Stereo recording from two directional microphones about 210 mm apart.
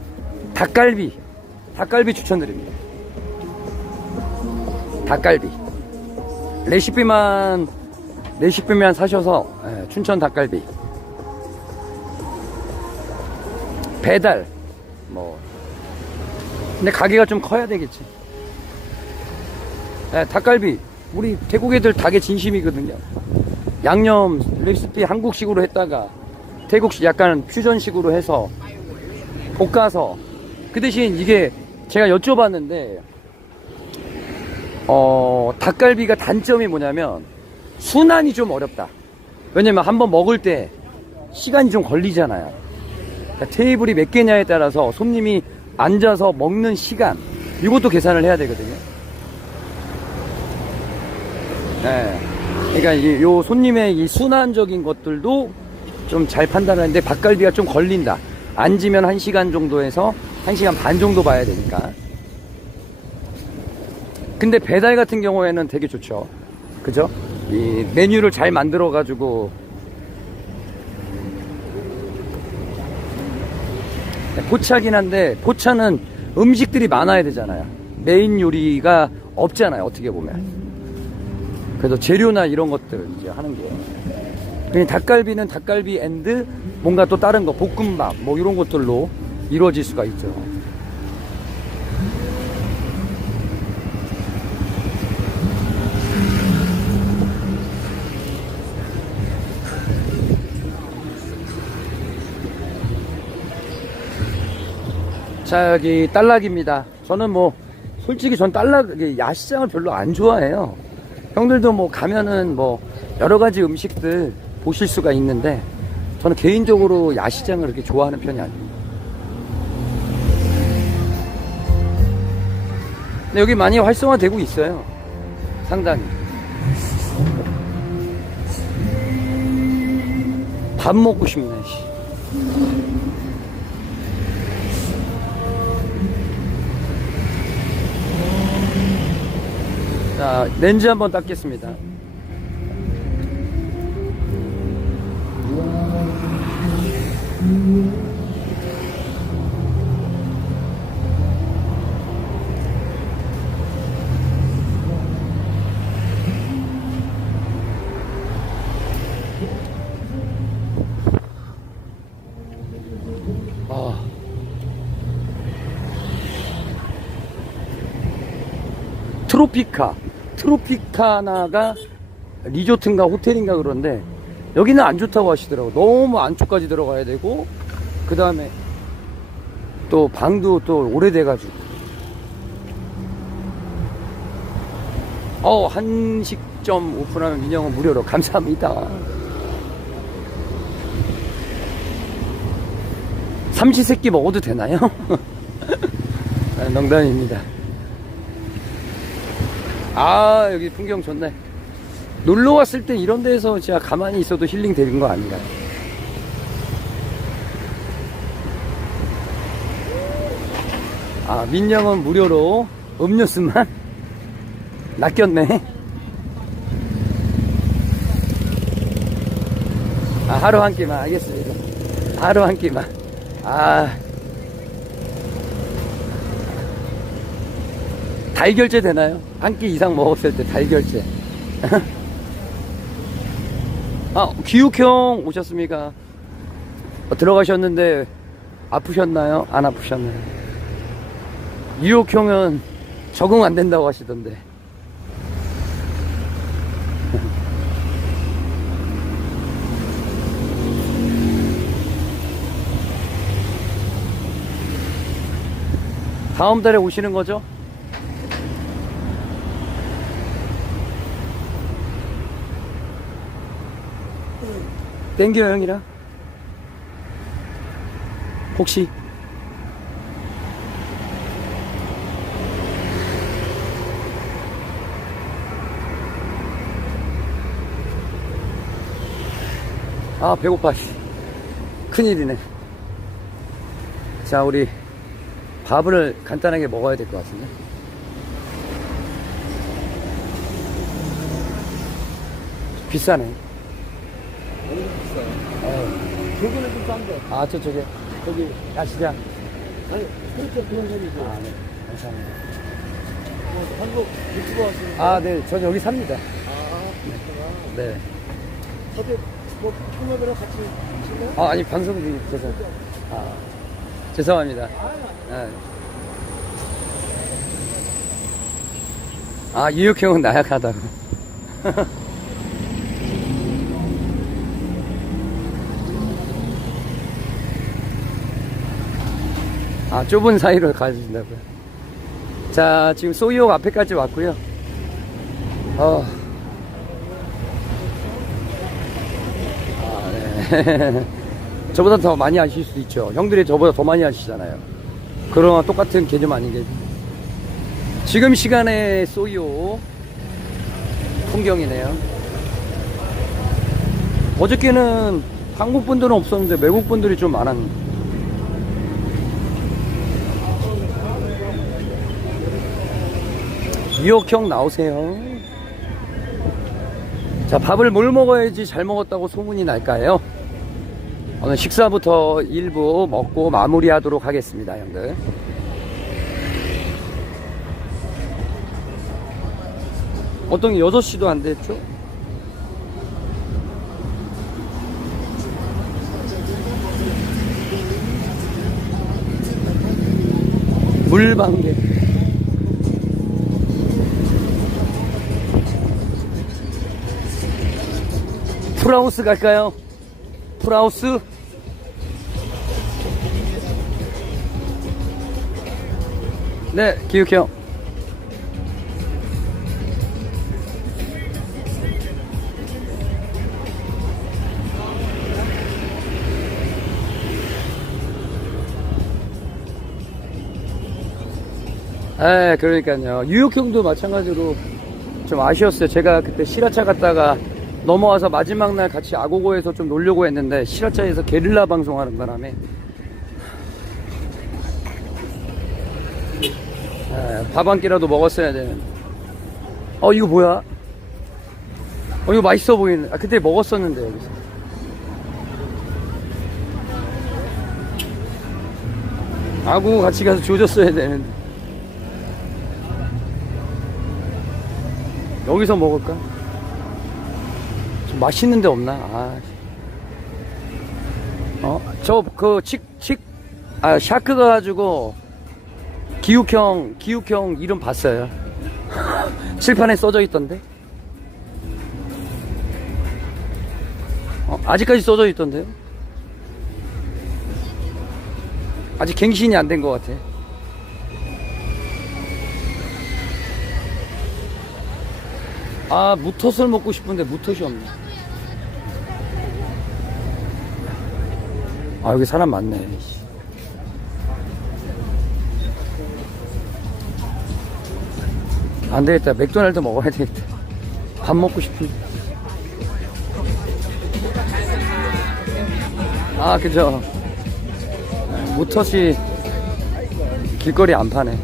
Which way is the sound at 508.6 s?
15° left (ahead or behind).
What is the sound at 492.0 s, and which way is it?
Speech, 10° left (ahead or behind).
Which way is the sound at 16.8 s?
Centre (ahead or behind).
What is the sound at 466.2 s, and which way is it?
Speech, 10° right (ahead or behind).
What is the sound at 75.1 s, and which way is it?
Speech, 5° right (ahead or behind).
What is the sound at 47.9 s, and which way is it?
Speech, 5° left (ahead or behind).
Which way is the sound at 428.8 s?
20° right (ahead or behind).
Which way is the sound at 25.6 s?
20° right (ahead or behind).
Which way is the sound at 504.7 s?
50° right (ahead or behind).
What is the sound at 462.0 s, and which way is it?
Speech, 15° right (ahead or behind).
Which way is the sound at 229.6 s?
Centre (ahead or behind).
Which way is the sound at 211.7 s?
15° right (ahead or behind).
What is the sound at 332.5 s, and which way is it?
Speech, 20° left (ahead or behind).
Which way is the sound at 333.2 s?
Centre (ahead or behind).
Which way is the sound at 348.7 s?
5° left (ahead or behind).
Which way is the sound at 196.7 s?
5° right (ahead or behind).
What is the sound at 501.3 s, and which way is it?
Speech, 5° right (ahead or behind).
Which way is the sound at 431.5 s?
10° right (ahead or behind).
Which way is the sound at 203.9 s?
5° left (ahead or behind).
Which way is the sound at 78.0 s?
10° left (ahead or behind).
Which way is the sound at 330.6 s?
10° right (ahead or behind).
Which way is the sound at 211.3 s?
10° left (ahead or behind).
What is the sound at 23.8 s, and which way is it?
Speech, centre (ahead or behind).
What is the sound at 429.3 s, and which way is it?
Speech, 5° right (ahead or behind).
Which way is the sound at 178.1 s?
15° right (ahead or behind).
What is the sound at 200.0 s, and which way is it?
Speech, centre (ahead or behind).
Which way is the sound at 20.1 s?
Centre (ahead or behind).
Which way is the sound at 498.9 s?
10° right (ahead or behind).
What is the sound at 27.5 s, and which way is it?
Speech, 15° right (ahead or behind).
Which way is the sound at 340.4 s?
Centre (ahead or behind).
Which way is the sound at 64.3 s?
Centre (ahead or behind).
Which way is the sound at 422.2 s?
Centre (ahead or behind).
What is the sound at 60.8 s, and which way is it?
Speech, 5° right (ahead or behind).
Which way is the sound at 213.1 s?
15° right (ahead or behind).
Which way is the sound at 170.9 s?
20° right (ahead or behind).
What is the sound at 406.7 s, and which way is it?
Speech, 5° left (ahead or behind).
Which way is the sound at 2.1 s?
10° right (ahead or behind).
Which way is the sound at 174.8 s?
10° right (ahead or behind).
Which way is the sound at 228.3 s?
5° right (ahead or behind).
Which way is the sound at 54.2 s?
25° right (ahead or behind).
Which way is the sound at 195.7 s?
10° left (ahead or behind).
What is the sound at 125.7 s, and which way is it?
Speech, 5° left (ahead or behind).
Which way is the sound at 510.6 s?
Centre (ahead or behind).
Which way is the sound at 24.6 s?
25° right (ahead or behind).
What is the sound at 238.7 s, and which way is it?
Speech, centre (ahead or behind).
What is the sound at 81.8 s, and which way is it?
Speech, 10° right (ahead or behind).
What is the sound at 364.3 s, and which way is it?
Speech, 10° right (ahead or behind).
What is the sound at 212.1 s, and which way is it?
Speech, 30° right (ahead or behind).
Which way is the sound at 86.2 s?
5° right (ahead or behind).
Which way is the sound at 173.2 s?
15° right (ahead or behind).